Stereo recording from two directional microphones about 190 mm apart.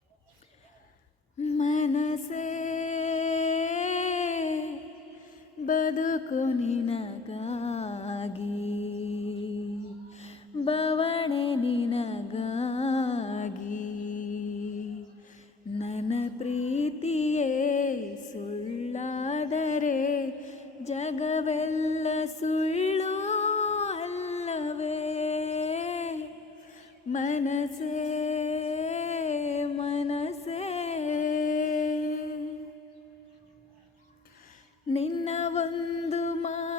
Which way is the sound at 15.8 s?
35° left (ahead or behind).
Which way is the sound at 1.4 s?
35° left (ahead or behind).